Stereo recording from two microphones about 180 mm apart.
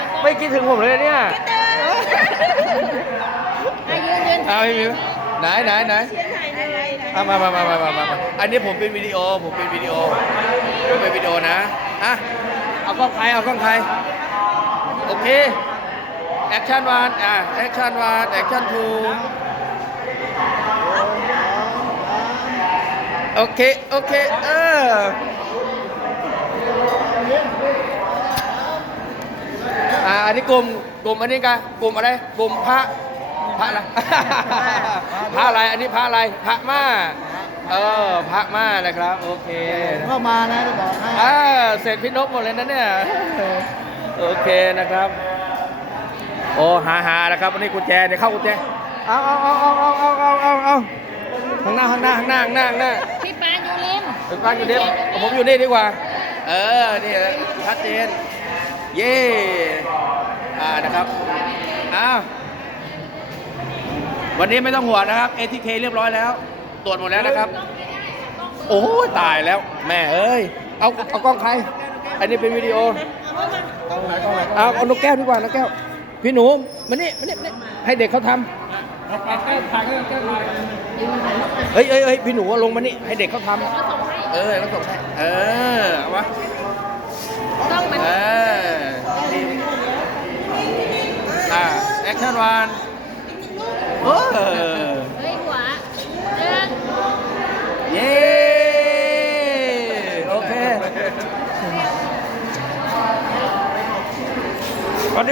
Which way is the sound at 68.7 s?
10° right (ahead or behind).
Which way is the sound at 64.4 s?
5° left (ahead or behind).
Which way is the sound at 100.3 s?
10° right (ahead or behind).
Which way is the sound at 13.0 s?
Centre (ahead or behind).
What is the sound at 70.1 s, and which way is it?
A man's voice, 45° right (ahead or behind).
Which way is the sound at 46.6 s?
10° right (ahead or behind).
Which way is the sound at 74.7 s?
20° right (ahead or behind).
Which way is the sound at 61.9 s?
10° left (ahead or behind).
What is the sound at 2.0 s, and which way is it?
Speech, 5° right (ahead or behind).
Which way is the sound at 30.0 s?
Centre (ahead or behind).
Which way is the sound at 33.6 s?
Centre (ahead or behind).